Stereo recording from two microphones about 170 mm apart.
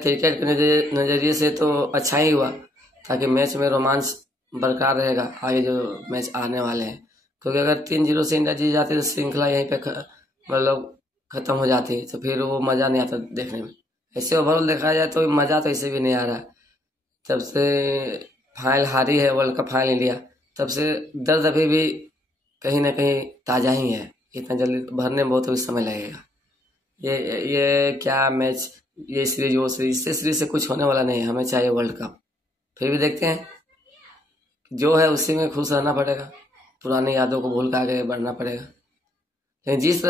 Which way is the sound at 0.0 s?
15° right (ahead or behind).